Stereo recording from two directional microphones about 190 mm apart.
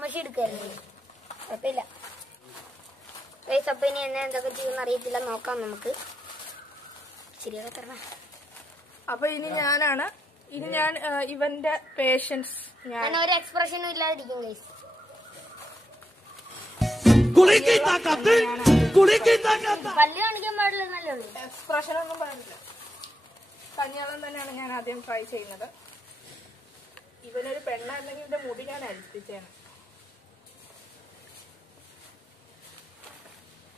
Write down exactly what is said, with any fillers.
മഷി എടുക്കായിരുന്നു കുഴപ്പമില്ല. ഗൈസ് അപ്പം ഇനി എന്നെ എന്തൊക്കെ ചെയ്യുമെന്ന് അറിയത്തില്ല, നോക്കാം നമുക്ക്. ശരിയാക്കി തരണേ. അപ്പൊ ഇനി ഞാനാണ് ഇനി ഞാൻ ഇവന്റെ പേഷ്യൻസ് ഞാൻ ഒരു എക്സ്പ്രഷനും ഇല്ലാതിരിക്കും ഗൈസ്. പല്ല് കാണിക്കാൻ പാടില്ല, നല്ല എക്സ്പ്രഷൻ ഒന്നും പാടില്ല. കഞ്ഞാളം തന്നെയാണ് ഞാൻ ആദ്യം ട്രൈ ചെയ്യുന്നത്. ഇവനൊരു പെണ്ണല്ലെങ്കിൽ ഇവന്റെ മുടി ഞാൻ അഴിപ്പിച്ചാണ്.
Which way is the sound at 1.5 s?
5° right (ahead or behind).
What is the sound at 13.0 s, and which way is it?
Speech, 25° right (ahead or behind).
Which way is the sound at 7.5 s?
Centre (ahead or behind).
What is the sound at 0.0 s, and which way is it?
Speech, 10° right (ahead or behind).